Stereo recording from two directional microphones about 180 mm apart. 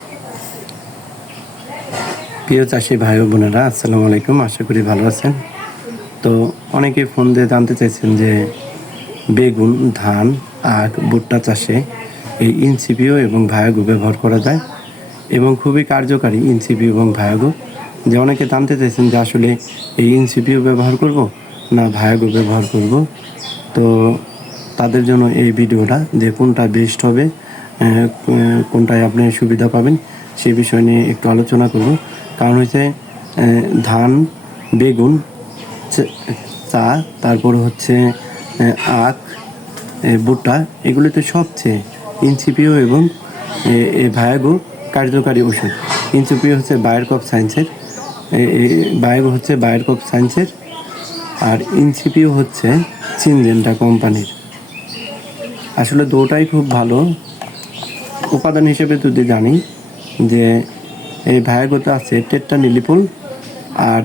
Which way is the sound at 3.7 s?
20° right (ahead or behind).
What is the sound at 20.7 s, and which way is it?
Speech, 45° right (ahead or behind).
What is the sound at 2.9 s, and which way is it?
Speech, 45° right (ahead or behind).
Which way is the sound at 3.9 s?
45° right (ahead or behind).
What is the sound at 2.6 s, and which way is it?
Speech, 20° right (ahead or behind).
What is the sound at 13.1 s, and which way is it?
Speech, 45° right (ahead or behind).